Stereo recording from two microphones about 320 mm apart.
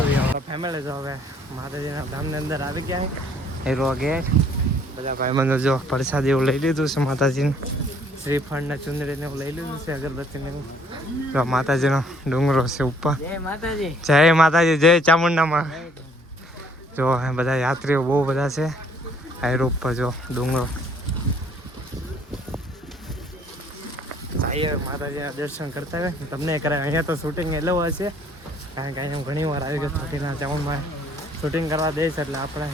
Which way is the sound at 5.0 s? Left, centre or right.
Right.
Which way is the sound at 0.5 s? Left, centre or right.
Centre.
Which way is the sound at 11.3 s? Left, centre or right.
Centre.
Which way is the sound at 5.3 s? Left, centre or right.
Centre.